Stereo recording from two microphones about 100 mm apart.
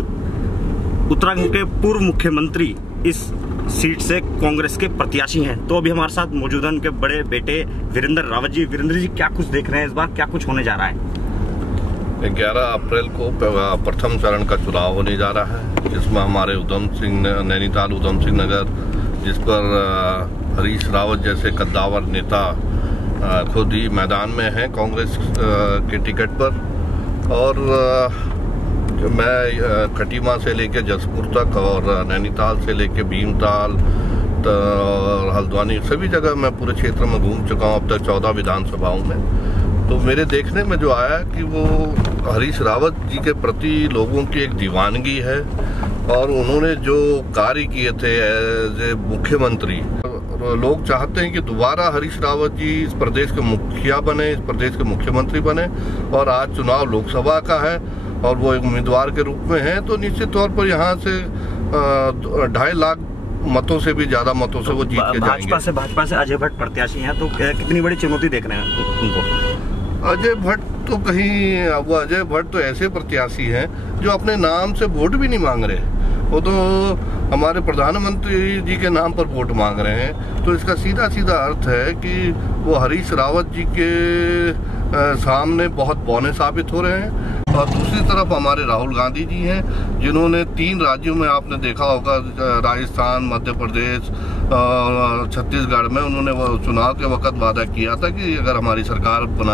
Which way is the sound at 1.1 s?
5° left (ahead or behind).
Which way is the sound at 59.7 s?
5° left (ahead or behind).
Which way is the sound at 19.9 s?
10° left (ahead or behind).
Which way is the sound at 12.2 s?
5° left (ahead or behind).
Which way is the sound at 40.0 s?
5° left (ahead or behind).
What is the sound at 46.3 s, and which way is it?
Speech, 5° left (ahead or behind).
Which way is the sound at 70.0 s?
5° right (ahead or behind).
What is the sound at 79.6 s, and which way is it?
Speech, 10° left (ahead or behind).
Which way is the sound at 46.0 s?
15° left (ahead or behind).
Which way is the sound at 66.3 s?
Centre (ahead or behind).